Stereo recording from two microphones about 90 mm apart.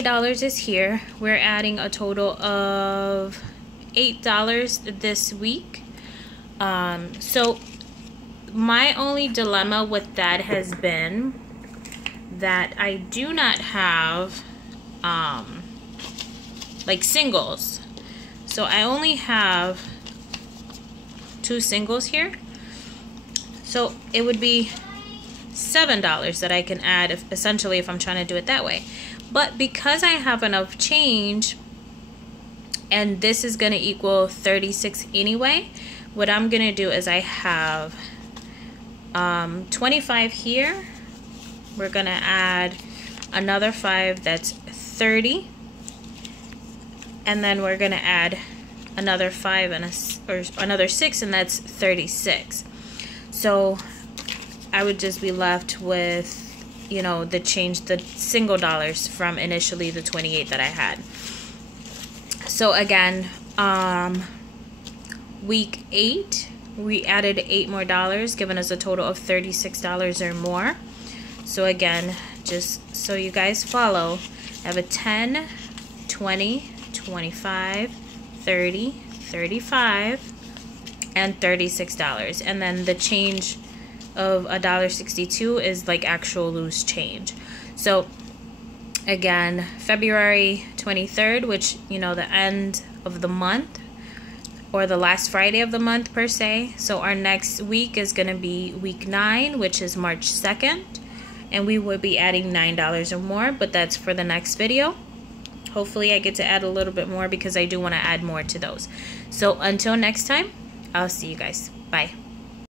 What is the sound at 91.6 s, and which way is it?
Speech, 40° right (ahead or behind).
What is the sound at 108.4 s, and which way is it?
Speech, 40° right (ahead or behind).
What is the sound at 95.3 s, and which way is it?
Speech, 15° right (ahead or behind).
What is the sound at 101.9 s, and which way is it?
Speech, 50° right (ahead or behind).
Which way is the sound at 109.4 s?
25° right (ahead or behind).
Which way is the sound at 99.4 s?
40° right (ahead or behind).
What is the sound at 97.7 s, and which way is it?
Speech, 40° right (ahead or behind).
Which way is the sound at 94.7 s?
30° right (ahead or behind).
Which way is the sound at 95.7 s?
30° right (ahead or behind).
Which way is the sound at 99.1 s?
25° right (ahead or behind).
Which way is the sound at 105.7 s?
55° right (ahead or behind).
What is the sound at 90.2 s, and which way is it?
Speech, 30° right (ahead or behind).